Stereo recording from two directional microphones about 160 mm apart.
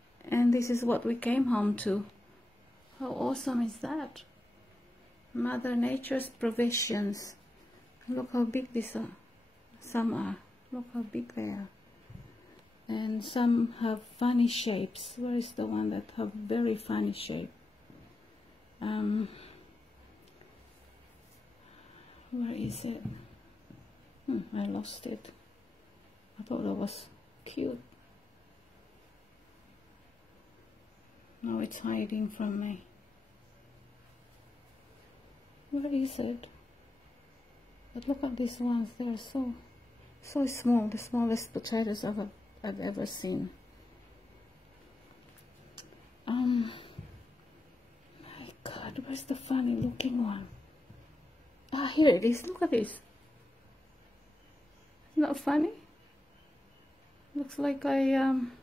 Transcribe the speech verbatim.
And this is what we came home to. How awesome is that? Mother Nature's provisions. Look how big these are. Some are. Look how big they are. And some have funny shapes. Where is the one that have very funny shape? Um, where is it? Hmm, I lost it. I thought that was cute. Now it's hiding from me. Where is it? But look at these ones. They're so, so small. The smallest potatoes I've, I've ever seen. Um, my God, where's the funny looking one? Ah, here it is. Look at this. Isn't that funny? Looks like I um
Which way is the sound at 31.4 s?
55° left (ahead or behind).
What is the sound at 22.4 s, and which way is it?
Speech, 40° left (ahead or behind).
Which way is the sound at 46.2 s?
30° left (ahead or behind).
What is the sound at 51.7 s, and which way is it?
A woman's voice, 30° left (ahead or behind).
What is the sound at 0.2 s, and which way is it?
Speech, 20° left (ahead or behind).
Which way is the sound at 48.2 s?
35° left (ahead or behind).